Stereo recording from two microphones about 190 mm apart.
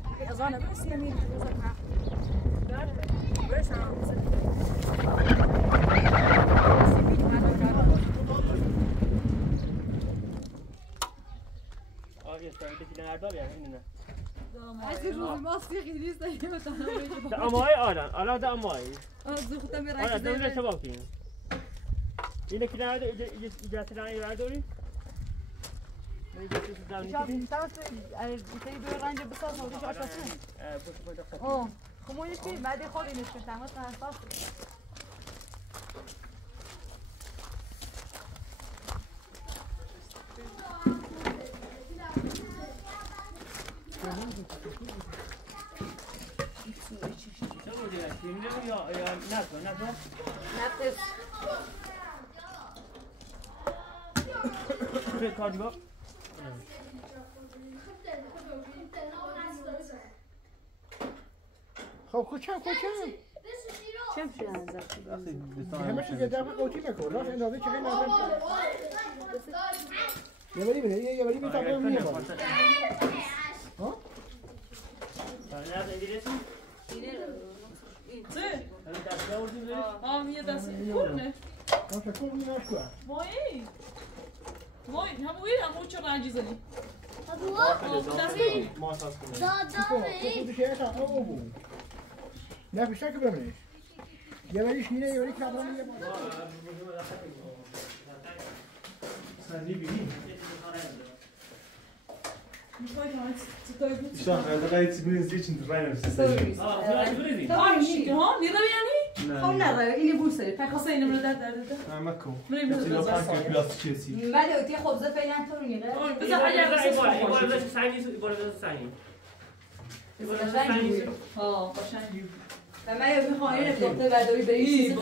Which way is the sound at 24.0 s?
5° right (ahead or behind).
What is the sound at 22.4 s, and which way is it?
Speech, 20° right (ahead or behind).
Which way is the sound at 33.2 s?
Centre (ahead or behind).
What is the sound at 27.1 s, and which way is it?
Speech, 15° left (ahead or behind).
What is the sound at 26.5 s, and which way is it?
Speech, 10° right (ahead or behind).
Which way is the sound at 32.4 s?
10° right (ahead or behind).